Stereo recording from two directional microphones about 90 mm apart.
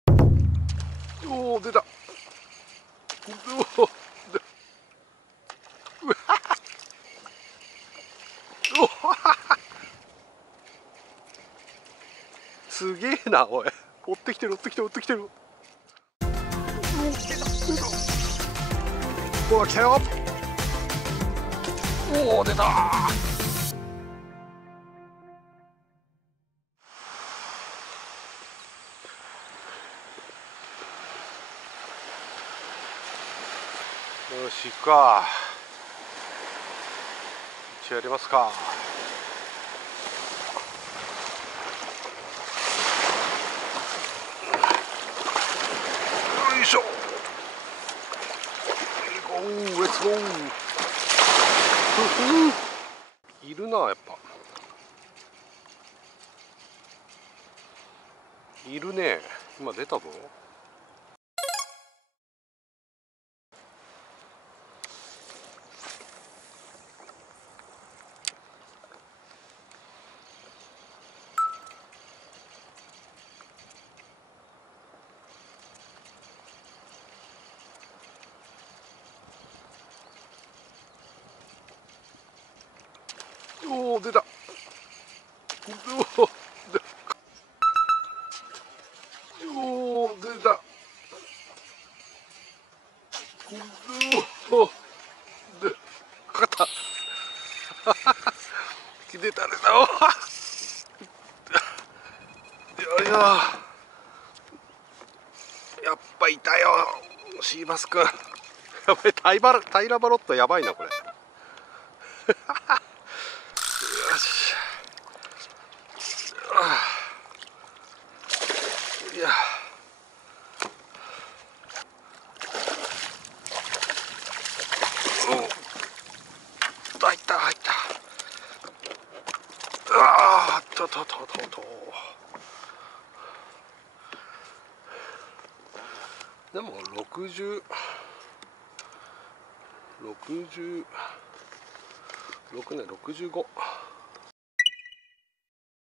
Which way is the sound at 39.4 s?
30° right (ahead or behind).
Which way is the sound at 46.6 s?
10° left (ahead or behind).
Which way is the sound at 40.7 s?
10° left (ahead or behind).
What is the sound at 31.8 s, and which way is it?
Waves, 10° left (ahead or behind).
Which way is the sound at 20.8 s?
Centre (ahead or behind).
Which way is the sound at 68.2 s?
10° left (ahead or behind).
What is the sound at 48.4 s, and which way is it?
Boat, 30° right (ahead or behind).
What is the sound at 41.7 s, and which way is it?
Waves, 10° left (ahead or behind).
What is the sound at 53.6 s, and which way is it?
Boat, 15° left (ahead or behind).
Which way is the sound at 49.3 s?
10° left (ahead or behind).